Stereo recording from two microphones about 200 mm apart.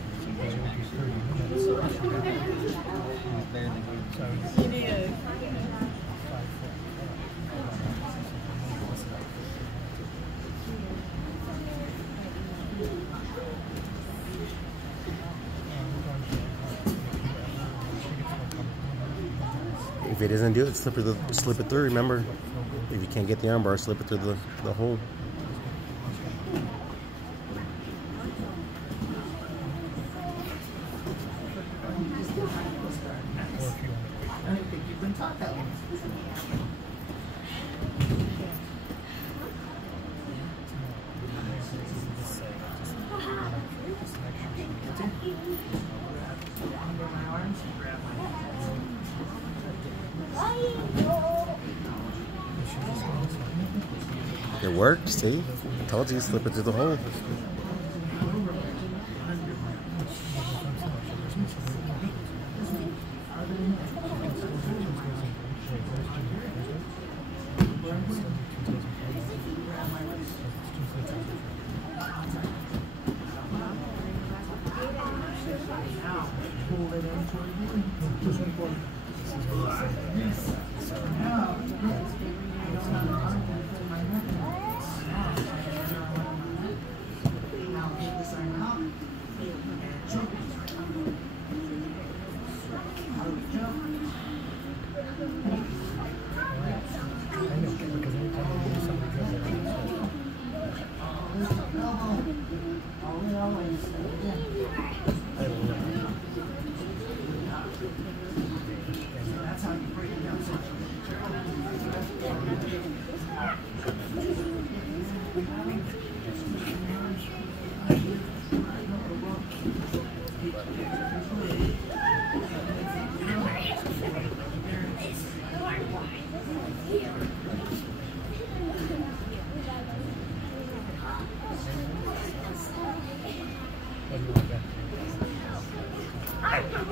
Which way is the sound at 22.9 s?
15° left (ahead or behind).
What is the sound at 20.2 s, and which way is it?
Speech, 10° left (ahead or behind).